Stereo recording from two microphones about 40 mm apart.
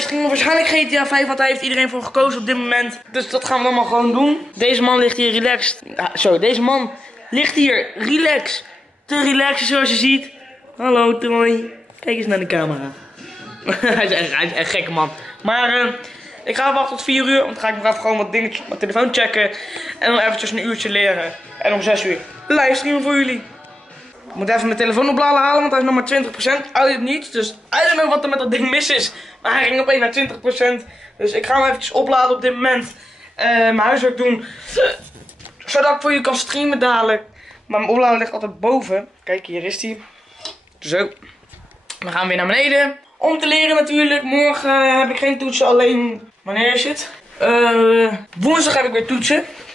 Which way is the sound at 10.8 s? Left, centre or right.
Centre.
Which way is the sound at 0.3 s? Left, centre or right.
Centre.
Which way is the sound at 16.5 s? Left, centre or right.
Centre.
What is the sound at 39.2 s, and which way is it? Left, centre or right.
Speech, centre.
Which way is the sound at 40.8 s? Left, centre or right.
Centre.